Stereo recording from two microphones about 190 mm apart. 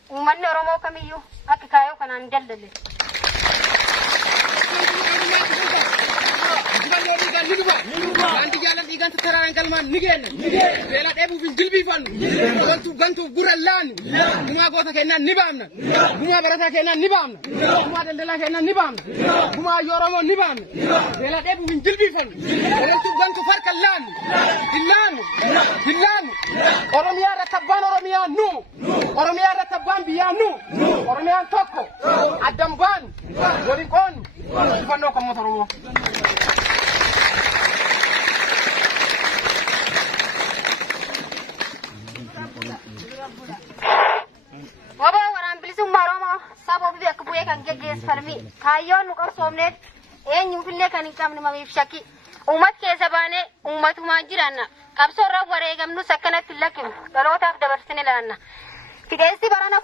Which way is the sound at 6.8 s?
60° left (ahead or behind).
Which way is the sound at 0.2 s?
Centre (ahead or behind).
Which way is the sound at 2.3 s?
5° left (ahead or behind).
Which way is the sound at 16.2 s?
55° left (ahead or behind).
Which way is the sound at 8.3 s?
60° left (ahead or behind).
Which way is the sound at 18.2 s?
5° left (ahead or behind).